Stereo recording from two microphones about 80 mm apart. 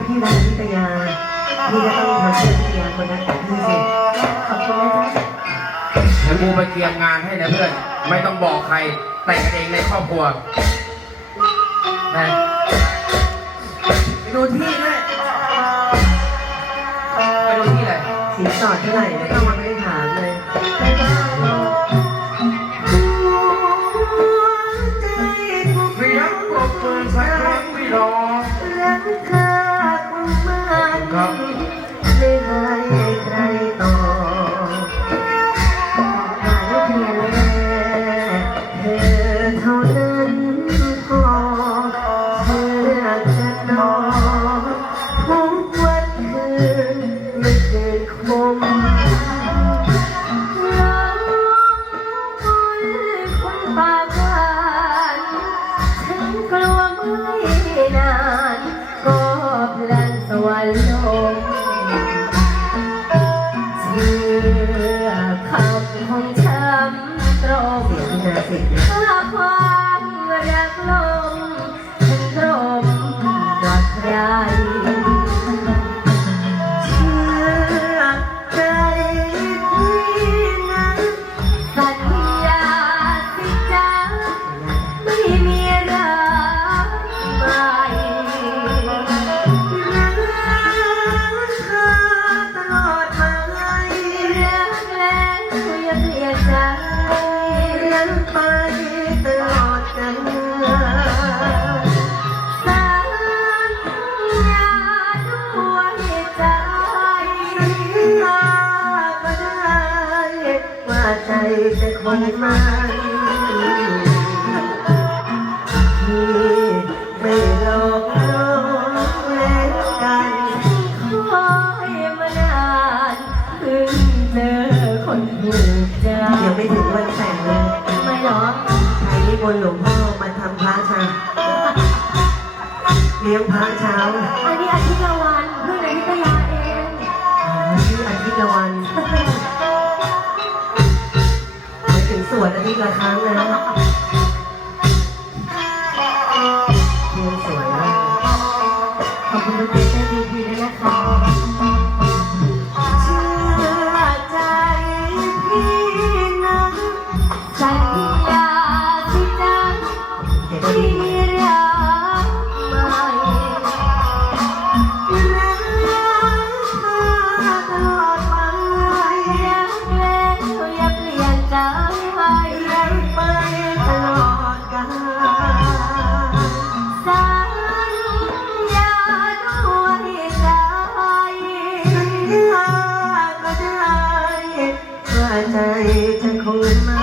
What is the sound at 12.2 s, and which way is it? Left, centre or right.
Music, centre.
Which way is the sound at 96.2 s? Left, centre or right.
Right.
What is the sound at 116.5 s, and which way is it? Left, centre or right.
Music, centre.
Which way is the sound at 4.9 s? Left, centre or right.
Centre.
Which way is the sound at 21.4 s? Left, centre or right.
Centre.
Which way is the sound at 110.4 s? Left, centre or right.
Centre.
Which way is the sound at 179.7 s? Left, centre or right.
Centre.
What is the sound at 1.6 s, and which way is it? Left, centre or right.
Music, centre.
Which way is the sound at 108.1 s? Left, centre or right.
Centre.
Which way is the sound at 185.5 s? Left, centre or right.
Right.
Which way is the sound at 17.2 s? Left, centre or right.
Centre.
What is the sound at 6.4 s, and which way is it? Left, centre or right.
A man's voice, centre.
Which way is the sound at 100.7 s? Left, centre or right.
Centre.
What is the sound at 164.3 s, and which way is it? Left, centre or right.
Music, centre.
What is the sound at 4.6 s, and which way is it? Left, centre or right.
Music, right.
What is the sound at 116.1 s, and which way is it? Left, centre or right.
Music, right.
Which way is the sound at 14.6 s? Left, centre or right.
Centre.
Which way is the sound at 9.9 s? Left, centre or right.
Centre.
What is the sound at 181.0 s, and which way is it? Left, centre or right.
Music, centre.